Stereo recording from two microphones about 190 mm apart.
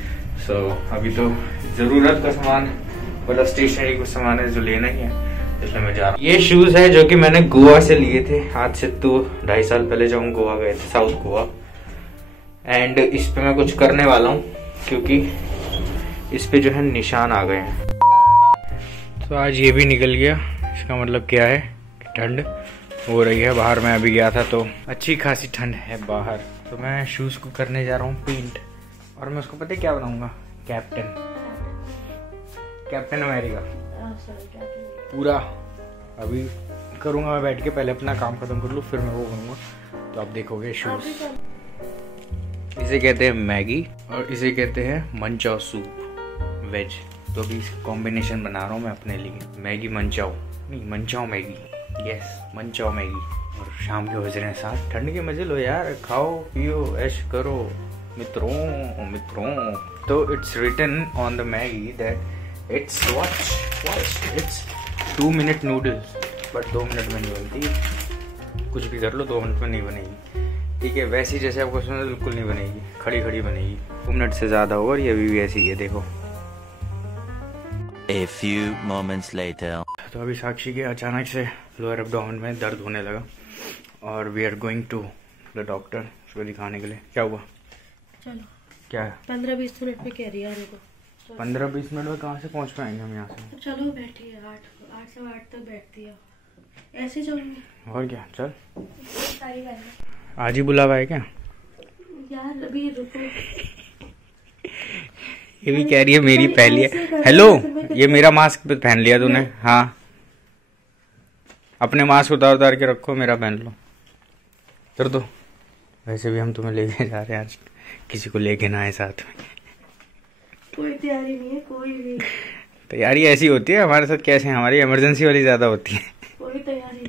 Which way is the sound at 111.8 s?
10° left (ahead or behind).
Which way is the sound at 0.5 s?
5° left (ahead or behind).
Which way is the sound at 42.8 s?
Centre (ahead or behind).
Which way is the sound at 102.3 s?
15° left (ahead or behind).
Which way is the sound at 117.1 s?
5° left (ahead or behind).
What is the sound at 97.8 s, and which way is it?
A man's voice, centre (ahead or behind).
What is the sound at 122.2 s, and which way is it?
A man's voice, 15° left (ahead or behind).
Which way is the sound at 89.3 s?
60° left (ahead or behind).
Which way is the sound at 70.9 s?
10° left (ahead or behind).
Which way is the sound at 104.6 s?
10° left (ahead or behind).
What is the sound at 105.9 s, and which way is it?
A man's voice, 5° left (ahead or behind).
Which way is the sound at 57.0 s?
10° left (ahead or behind).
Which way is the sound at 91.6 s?
15° right (ahead or behind).